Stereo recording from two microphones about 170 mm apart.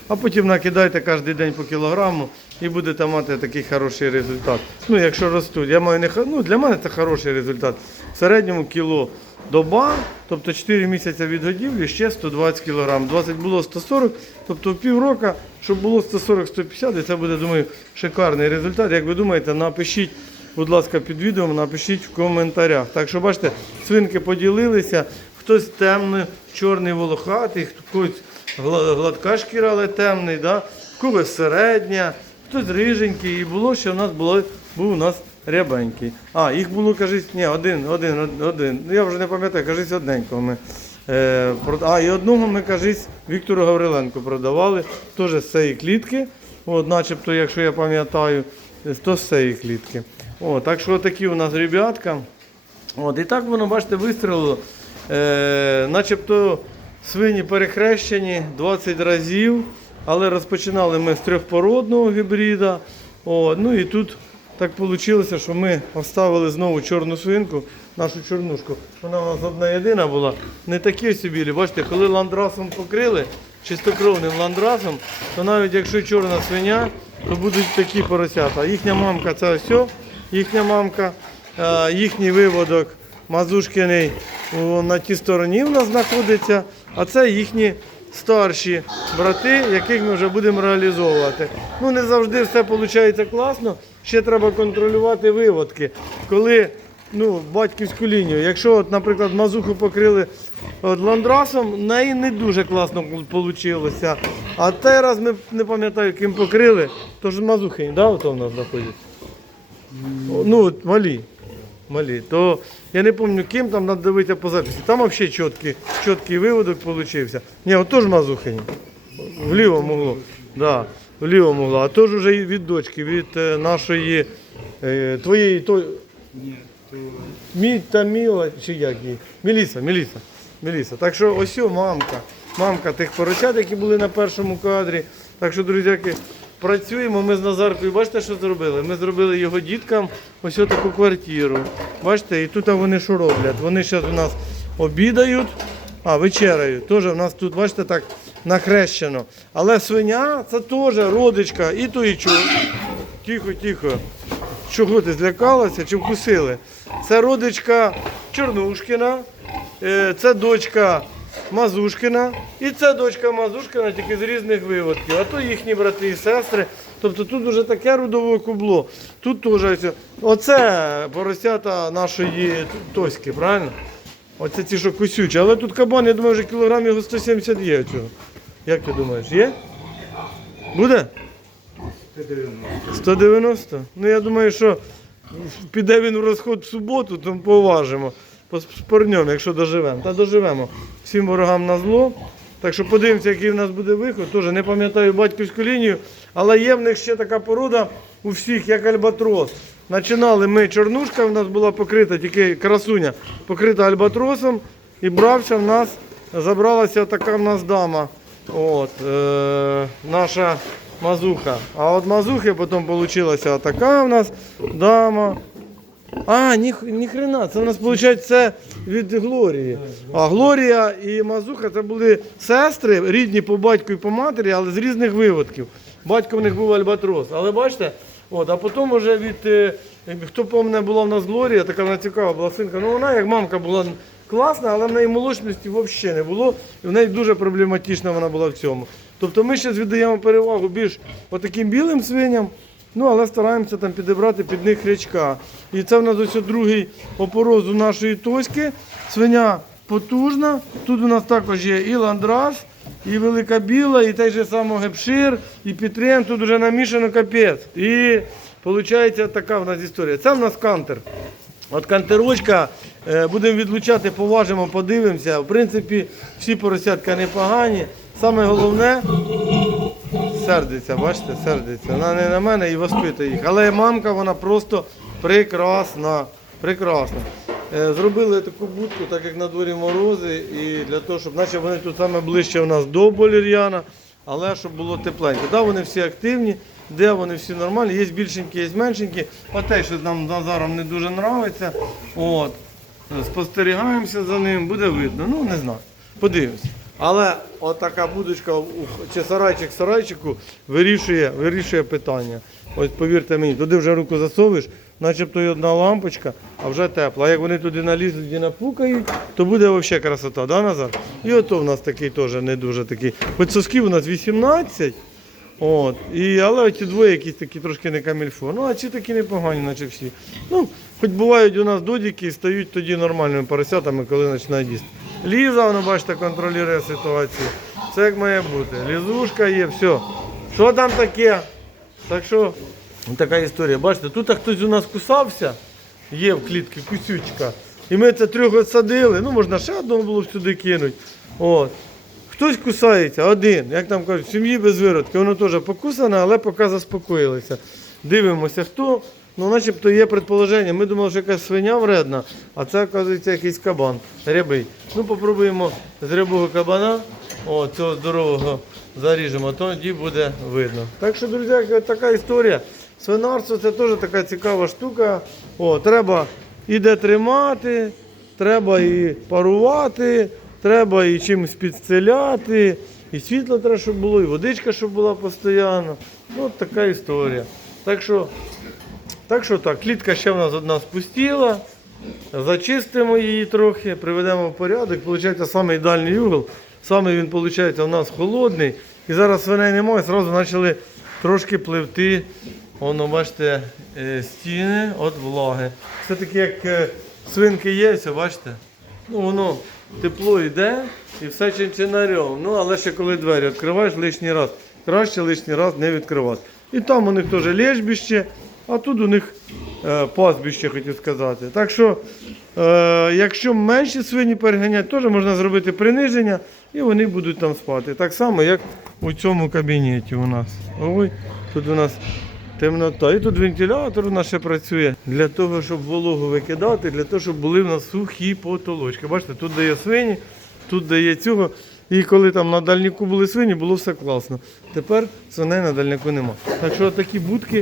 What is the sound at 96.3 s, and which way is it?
A man's voice, 5° left (ahead or behind).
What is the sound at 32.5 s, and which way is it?
A man's voice, 10° left (ahead or behind).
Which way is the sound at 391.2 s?
20° left (ahead or behind).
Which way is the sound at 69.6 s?
15° left (ahead or behind).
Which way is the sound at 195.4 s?
Centre (ahead or behind).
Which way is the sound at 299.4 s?
15° right (ahead or behind).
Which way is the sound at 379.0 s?
20° left (ahead or behind).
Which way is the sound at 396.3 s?
15° left (ahead or behind).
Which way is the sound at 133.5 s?
30° left (ahead or behind).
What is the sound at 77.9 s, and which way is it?
Speech, centre (ahead or behind).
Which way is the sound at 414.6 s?
10° left (ahead or behind).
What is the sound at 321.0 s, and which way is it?
Speech, centre (ahead or behind).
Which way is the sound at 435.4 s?
10° left (ahead or behind).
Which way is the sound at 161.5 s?
Centre (ahead or behind).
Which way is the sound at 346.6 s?
15° left (ahead or behind).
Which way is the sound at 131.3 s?
Centre (ahead or behind).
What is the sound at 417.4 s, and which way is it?
A man's voice, 5° left (ahead or behind).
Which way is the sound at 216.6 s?
15° right (ahead or behind).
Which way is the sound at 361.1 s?
25° left (ahead or behind).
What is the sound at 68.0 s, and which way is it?
Speech, 25° left (ahead or behind).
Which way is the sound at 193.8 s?
20° right (ahead or behind).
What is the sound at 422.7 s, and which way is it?
Speech, 30° left (ahead or behind).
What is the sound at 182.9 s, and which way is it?
Speech, 5° right (ahead or behind).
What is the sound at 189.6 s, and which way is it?
Speech, 20° right (ahead or behind).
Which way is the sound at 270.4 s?
5° right (ahead or behind).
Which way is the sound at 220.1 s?
Centre (ahead or behind).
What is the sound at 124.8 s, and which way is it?
Speech, 25° left (ahead or behind).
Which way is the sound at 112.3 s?
10° left (ahead or behind).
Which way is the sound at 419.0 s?
Centre (ahead or behind).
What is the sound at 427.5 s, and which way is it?
A man's voice, 10° left (ahead or behind).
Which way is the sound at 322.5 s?
Centre (ahead or behind).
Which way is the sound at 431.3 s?
25° left (ahead or behind).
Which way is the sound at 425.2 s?
15° left (ahead or behind).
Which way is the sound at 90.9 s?
20° left (ahead or behind).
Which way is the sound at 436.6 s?
10° right (ahead or behind).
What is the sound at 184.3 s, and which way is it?
Speech, 5° left (ahead or behind).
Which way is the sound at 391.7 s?
10° left (ahead or behind).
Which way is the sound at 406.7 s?
5° left (ahead or behind).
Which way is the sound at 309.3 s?
5° right (ahead or behind).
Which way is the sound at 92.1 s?
15° left (ahead or behind).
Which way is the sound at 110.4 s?
15° left (ahead or behind).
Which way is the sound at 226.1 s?
5° right (ahead or behind).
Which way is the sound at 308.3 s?
30° right (ahead or behind).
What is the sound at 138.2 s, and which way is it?
A man's voice, centre (ahead or behind).